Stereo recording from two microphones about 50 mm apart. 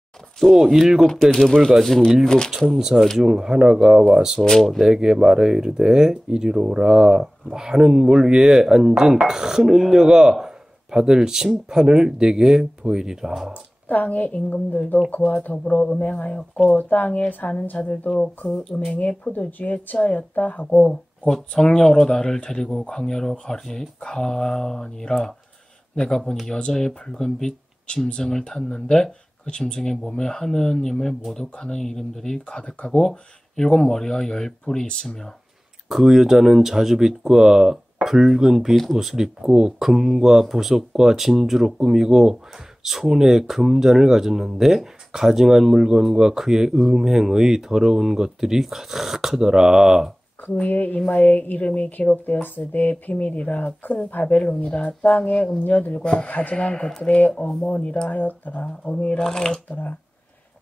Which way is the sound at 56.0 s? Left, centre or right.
Centre.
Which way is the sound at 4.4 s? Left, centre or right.
Centre.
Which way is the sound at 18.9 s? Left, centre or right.
Left.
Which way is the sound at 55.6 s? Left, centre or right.
Left.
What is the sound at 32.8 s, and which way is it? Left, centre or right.
Speech, centre.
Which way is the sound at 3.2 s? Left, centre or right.
Centre.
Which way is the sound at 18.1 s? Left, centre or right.
Left.